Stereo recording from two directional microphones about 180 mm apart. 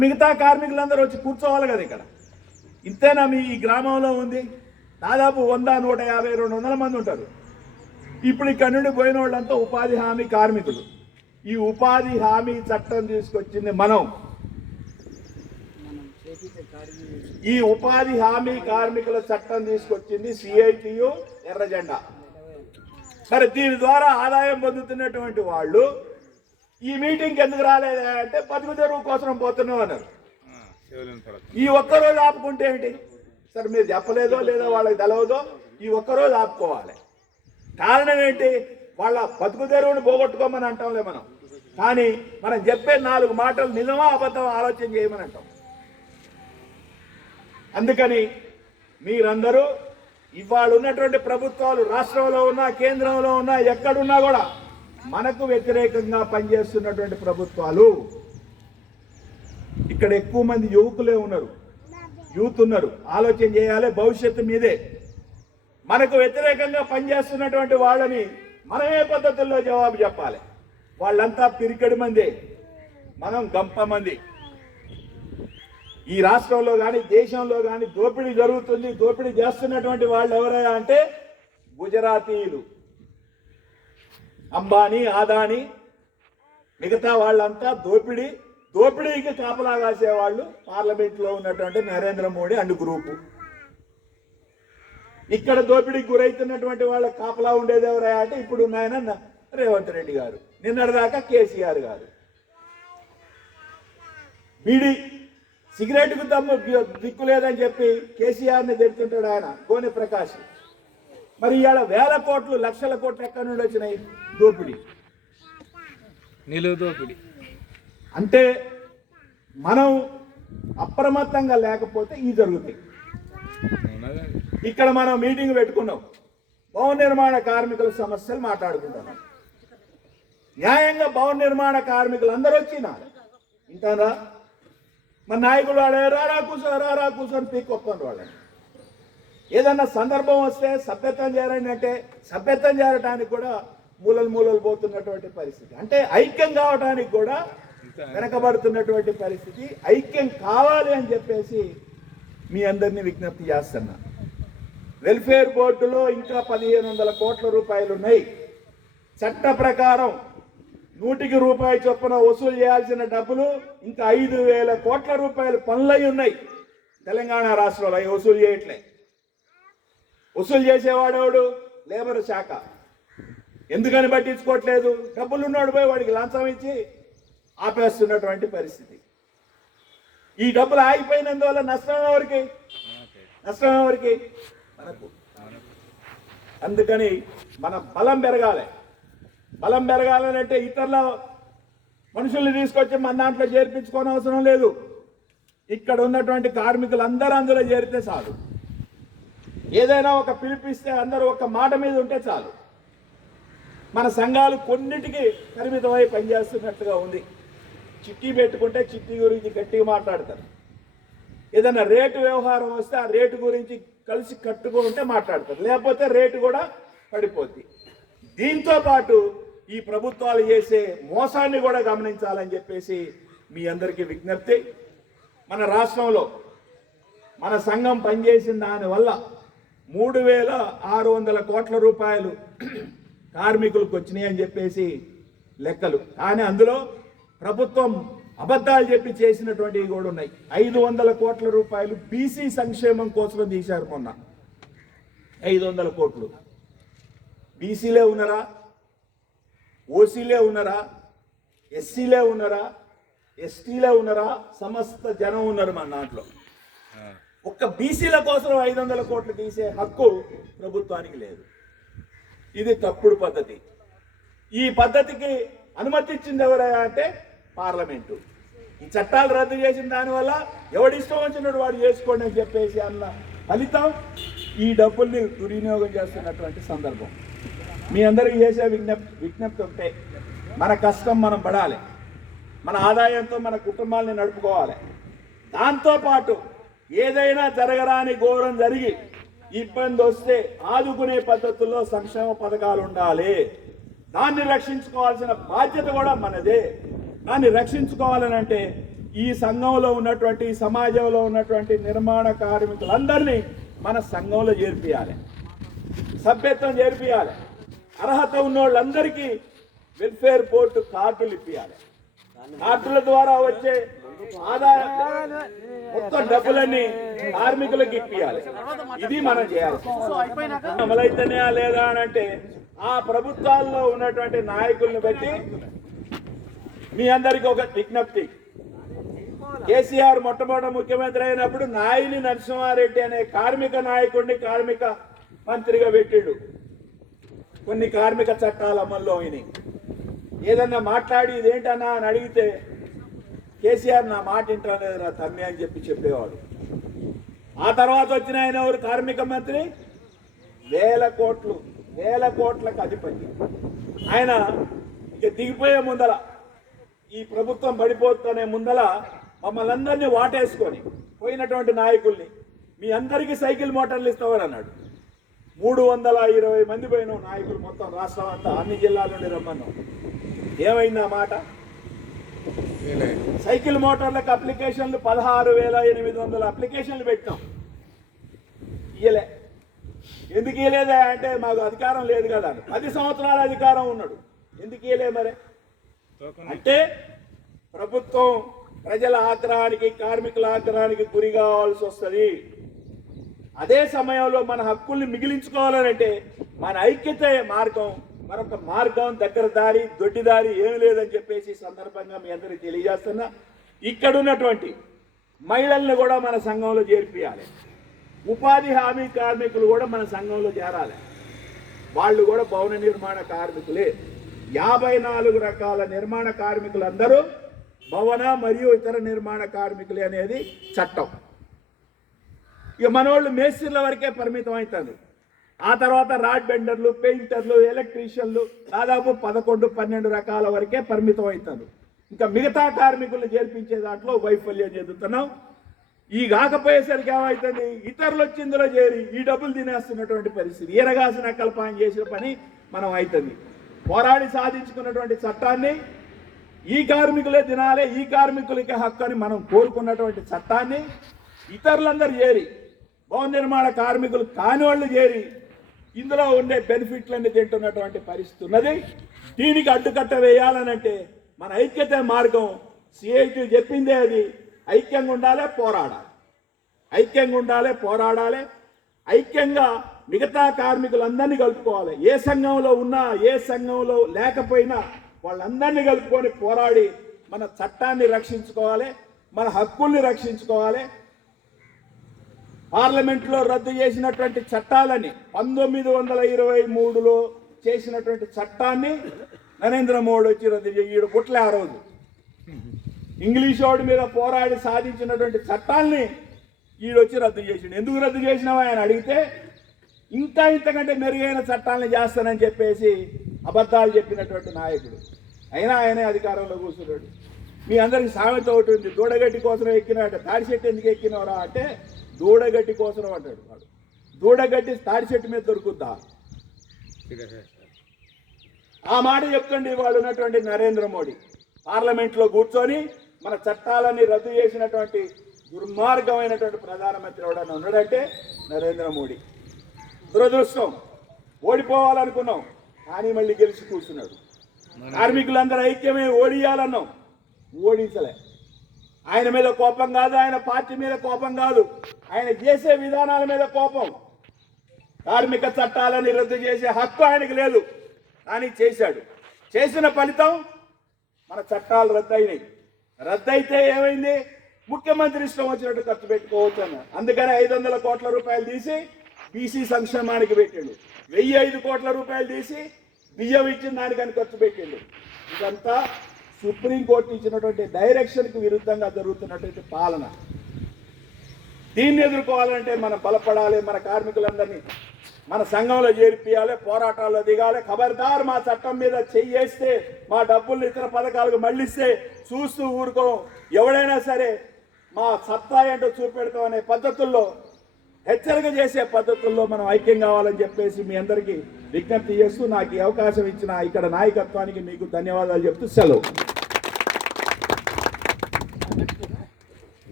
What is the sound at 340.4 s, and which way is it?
A man's voice, 15° left (ahead or behind).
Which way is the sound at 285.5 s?
10° left (ahead or behind).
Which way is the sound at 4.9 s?
5° left (ahead or behind).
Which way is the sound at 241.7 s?
10° left (ahead or behind).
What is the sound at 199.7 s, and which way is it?
A man's voice, 10° left (ahead or behind).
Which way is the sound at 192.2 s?
10° left (ahead or behind).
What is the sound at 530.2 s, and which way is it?
A man's voice, 15° left (ahead or behind).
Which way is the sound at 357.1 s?
15° left (ahead or behind).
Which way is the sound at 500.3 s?
15° left (ahead or behind).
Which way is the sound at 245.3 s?
15° left (ahead or behind).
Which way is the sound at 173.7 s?
10° left (ahead or behind).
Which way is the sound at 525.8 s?
15° left (ahead or behind).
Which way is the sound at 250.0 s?
10° left (ahead or behind).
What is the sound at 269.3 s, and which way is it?
A man's voice, 10° left (ahead or behind).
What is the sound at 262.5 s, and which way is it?
A man's voice, 10° left (ahead or behind).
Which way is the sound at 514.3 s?
15° left (ahead or behind).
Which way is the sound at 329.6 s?
15° left (ahead or behind).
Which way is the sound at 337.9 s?
15° left (ahead or behind).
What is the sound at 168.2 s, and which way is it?
A man's voice, 10° left (ahead or behind).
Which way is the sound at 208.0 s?
20° left (ahead or behind).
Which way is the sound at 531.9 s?
15° left (ahead or behind).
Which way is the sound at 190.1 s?
5° left (ahead or behind).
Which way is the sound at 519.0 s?
15° left (ahead or behind).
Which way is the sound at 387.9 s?
15° left (ahead or behind).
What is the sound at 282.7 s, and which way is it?
A man's voice, 10° left (ahead or behind).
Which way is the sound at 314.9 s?
10° right (ahead or behind).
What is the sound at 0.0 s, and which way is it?
A man's voice, 5° left (ahead or behind).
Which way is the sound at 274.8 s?
10° left (ahead or behind).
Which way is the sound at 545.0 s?
10° left (ahead or behind).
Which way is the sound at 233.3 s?
10° left (ahead or behind).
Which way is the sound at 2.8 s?
5° left (ahead or behind).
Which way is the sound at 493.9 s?
15° left (ahead or behind).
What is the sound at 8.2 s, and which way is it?
A man's voice, 5° left (ahead or behind).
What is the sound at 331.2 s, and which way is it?
A man's voice, 15° left (ahead or behind).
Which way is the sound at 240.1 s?
15° left (ahead or behind).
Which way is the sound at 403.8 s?
Centre (ahead or behind).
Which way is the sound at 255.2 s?
10° left (ahead or behind).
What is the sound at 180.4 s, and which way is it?
A man's voice, 10° left (ahead or behind).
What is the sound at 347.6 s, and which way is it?
A man's voice, 15° left (ahead or behind).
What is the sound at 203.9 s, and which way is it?
A man's voice, 10° left (ahead or behind).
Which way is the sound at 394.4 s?
15° left (ahead or behind).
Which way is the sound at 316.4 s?
15° left (ahead or behind).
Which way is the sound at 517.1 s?
50° left (ahead or behind).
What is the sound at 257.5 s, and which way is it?
A man's voice, 5° left (ahead or behind).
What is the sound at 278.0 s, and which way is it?
A man's voice, 10° left (ahead or behind).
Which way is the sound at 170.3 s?
5° left (ahead or behind).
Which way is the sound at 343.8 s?
15° left (ahead or behind).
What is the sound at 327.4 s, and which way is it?
A man's voice, 10° left (ahead or behind).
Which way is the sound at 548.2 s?
5° left (ahead or behind).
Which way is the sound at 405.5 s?
20° right (ahead or behind).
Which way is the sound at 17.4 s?
10° left (ahead or behind).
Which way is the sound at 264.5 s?
10° left (ahead or behind).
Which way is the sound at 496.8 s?
15° left (ahead or behind).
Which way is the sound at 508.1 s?
15° left (ahead or behind).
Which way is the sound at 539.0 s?
15° left (ahead or behind).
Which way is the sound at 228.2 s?
10° left (ahead or behind).